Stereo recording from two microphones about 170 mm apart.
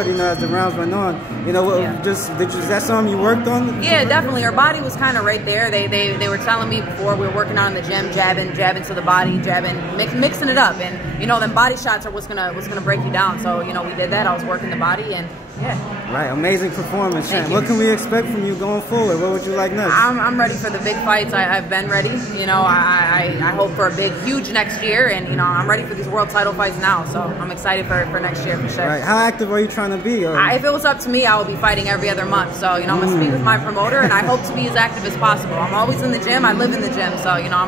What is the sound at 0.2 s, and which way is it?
A woman's voice, 15° left (ahead or behind).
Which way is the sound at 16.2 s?
15° left (ahead or behind).